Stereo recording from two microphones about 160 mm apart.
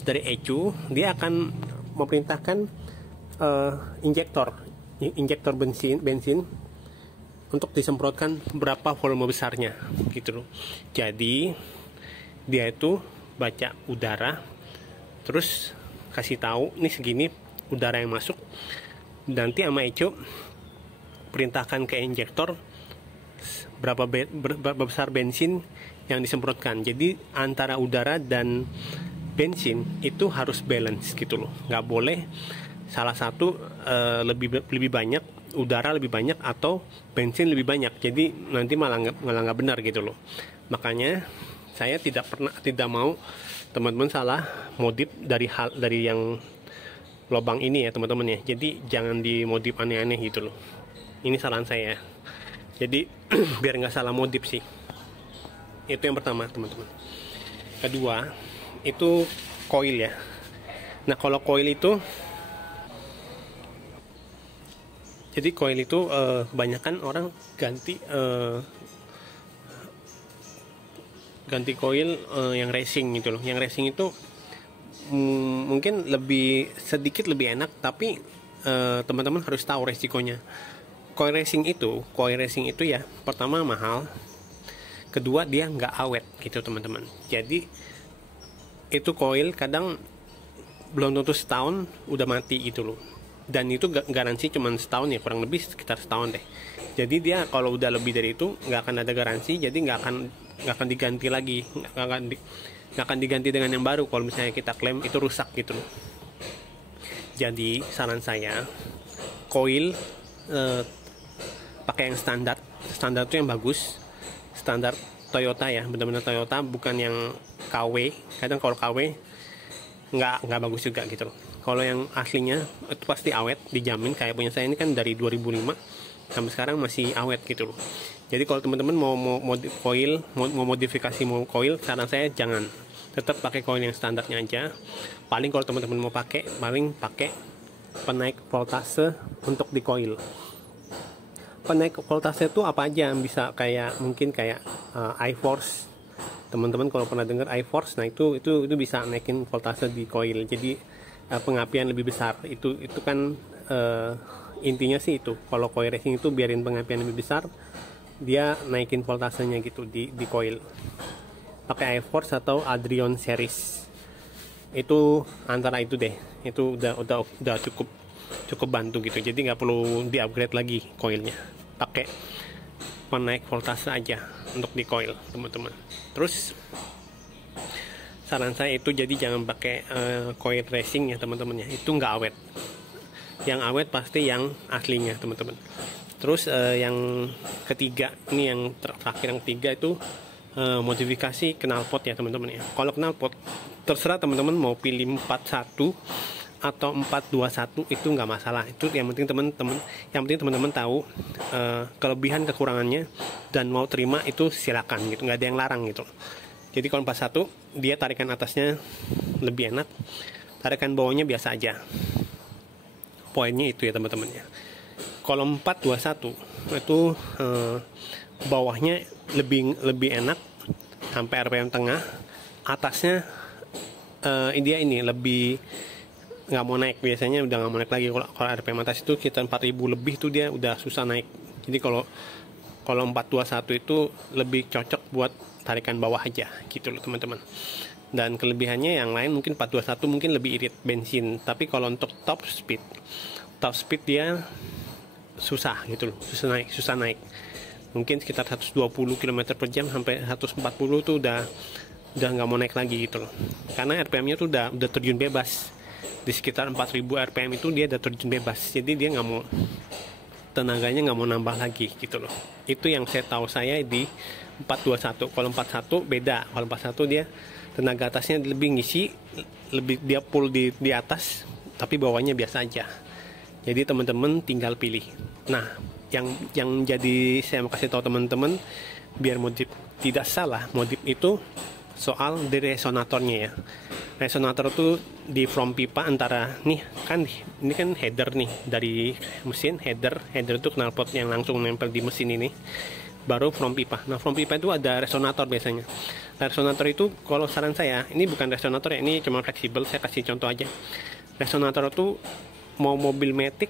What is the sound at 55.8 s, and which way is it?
A man's voice, 25° right (ahead or behind).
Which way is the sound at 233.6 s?
20° right (ahead or behind).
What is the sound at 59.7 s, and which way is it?
A man's voice, 15° right (ahead or behind).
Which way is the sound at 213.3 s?
20° right (ahead or behind).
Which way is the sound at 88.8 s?
10° right (ahead or behind).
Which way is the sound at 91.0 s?
10° right (ahead or behind).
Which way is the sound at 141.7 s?
10° right (ahead or behind).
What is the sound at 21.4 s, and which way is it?
Speech, 5° right (ahead or behind).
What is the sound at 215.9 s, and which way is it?
Speech, 20° right (ahead or behind).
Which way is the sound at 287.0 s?
Centre (ahead or behind).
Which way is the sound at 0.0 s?
5° right (ahead or behind).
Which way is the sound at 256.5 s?
10° right (ahead or behind).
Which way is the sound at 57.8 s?
30° right (ahead or behind).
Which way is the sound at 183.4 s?
10° right (ahead or behind).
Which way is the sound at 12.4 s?
15° right (ahead or behind).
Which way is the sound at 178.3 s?
5° right (ahead or behind).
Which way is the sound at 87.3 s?
15° right (ahead or behind).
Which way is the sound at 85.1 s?
20° right (ahead or behind).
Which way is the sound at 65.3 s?
10° right (ahead or behind).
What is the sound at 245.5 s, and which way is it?
Speech, 15° right (ahead or behind).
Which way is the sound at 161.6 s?
10° right (ahead or behind).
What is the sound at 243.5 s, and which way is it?
Speech, 10° right (ahead or behind).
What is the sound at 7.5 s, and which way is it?
A man's voice, 30° right (ahead or behind).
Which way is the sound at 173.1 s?
Centre (ahead or behind).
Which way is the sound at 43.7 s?
15° right (ahead or behind).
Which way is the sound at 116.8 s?
15° right (ahead or behind).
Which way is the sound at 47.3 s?
10° right (ahead or behind).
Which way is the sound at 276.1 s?
20° right (ahead or behind).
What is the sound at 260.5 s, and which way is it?
Speech, 15° right (ahead or behind).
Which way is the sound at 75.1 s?
20° right (ahead or behind).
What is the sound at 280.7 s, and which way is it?
Speech, 20° right (ahead or behind).